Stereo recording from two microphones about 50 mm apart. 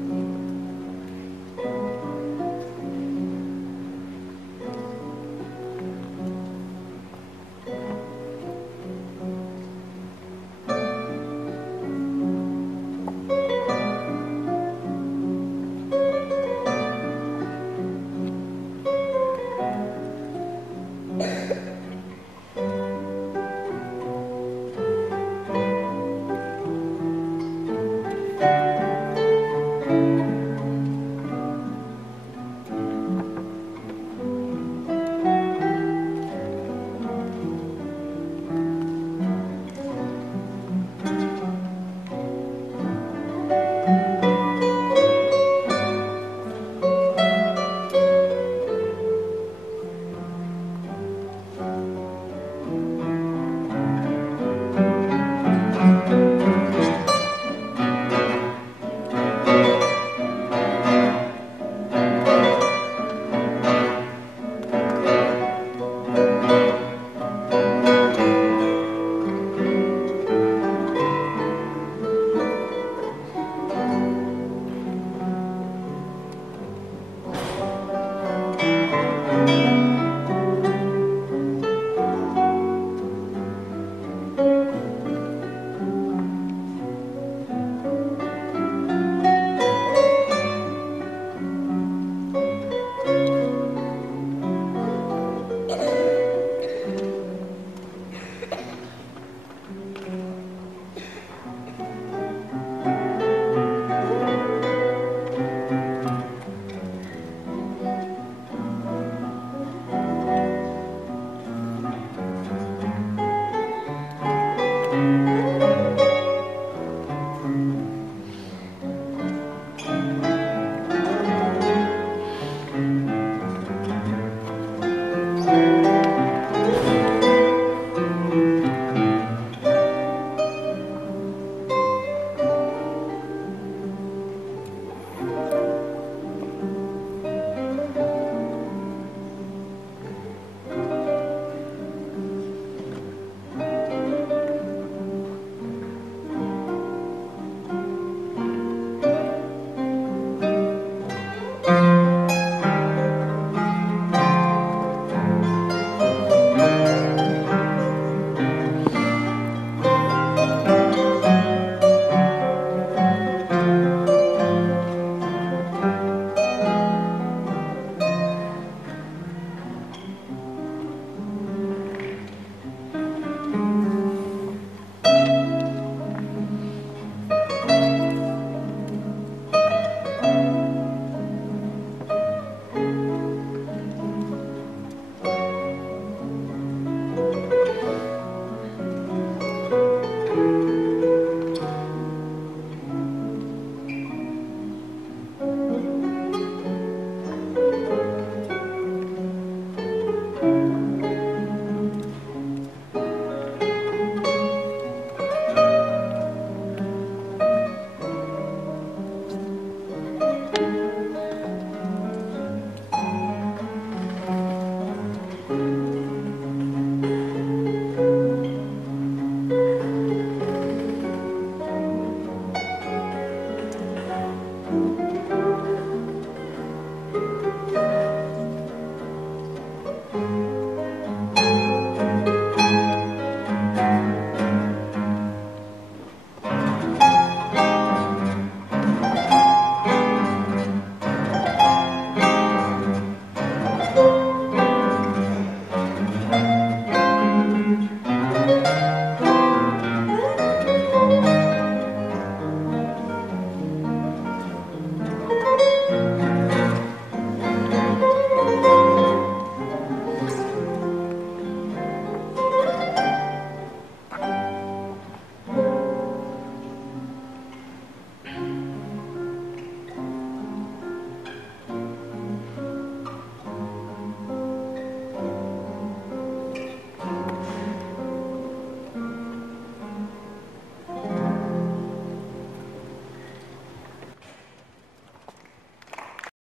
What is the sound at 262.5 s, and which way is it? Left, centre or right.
Music, centre.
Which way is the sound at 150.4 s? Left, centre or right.
Centre.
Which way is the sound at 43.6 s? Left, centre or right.
Centre.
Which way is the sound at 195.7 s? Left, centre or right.
Centre.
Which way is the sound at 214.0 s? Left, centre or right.
Centre.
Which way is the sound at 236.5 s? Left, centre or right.
Centre.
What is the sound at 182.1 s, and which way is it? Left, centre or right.
Music, centre.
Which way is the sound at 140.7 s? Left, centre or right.
Centre.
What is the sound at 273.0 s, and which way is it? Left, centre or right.
Music, centre.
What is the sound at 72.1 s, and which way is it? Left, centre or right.
Music, centre.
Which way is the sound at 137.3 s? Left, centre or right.
Centre.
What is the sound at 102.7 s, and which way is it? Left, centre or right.
Music, centre.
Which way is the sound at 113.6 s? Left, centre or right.
Centre.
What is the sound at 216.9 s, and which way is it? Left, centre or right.
Music, centre.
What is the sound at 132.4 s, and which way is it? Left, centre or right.
Music, centre.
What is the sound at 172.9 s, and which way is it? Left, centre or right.
Music, centre.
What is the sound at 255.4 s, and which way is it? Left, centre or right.
Music, centre.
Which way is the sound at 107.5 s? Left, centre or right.
Centre.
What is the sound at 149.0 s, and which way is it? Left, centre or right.
Music, centre.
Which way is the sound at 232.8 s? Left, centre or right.
Centre.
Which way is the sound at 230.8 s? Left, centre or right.
Centre.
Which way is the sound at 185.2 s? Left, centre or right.
Centre.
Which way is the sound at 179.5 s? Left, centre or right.
Centre.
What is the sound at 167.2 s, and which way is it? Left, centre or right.
Music, centre.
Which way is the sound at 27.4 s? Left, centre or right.
Centre.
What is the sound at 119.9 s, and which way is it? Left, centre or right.
Music, centre.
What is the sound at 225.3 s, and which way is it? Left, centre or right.
Music, centre.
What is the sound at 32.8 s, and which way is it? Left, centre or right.
Music, centre.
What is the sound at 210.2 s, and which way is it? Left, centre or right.
Music, centre.